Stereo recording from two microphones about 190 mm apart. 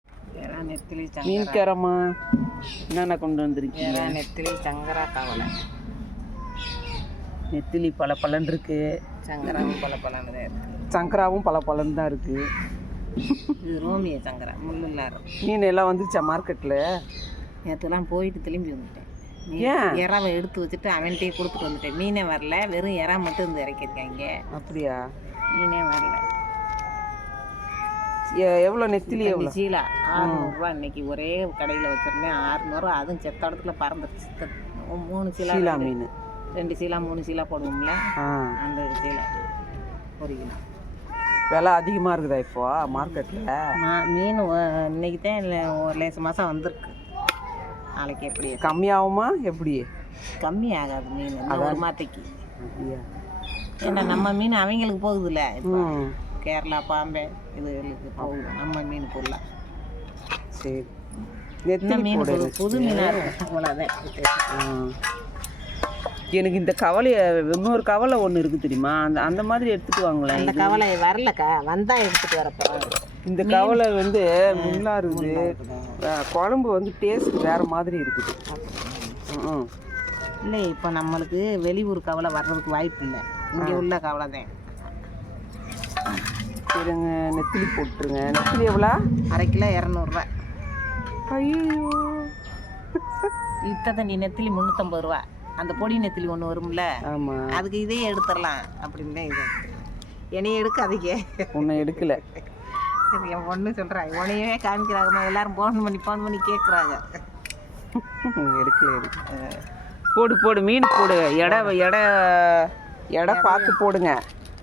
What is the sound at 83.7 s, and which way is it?
Speech, 15° right (ahead or behind).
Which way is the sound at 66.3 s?
5° right (ahead or behind).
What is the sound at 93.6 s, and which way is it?
Speech, 20° right (ahead or behind).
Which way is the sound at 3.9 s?
40° right (ahead or behind).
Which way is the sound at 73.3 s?
5° right (ahead or behind).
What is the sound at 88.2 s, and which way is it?
Speech, 10° left (ahead or behind).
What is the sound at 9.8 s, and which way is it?
Speech, 40° right (ahead or behind).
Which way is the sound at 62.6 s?
20° right (ahead or behind).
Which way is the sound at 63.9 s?
10° left (ahead or behind).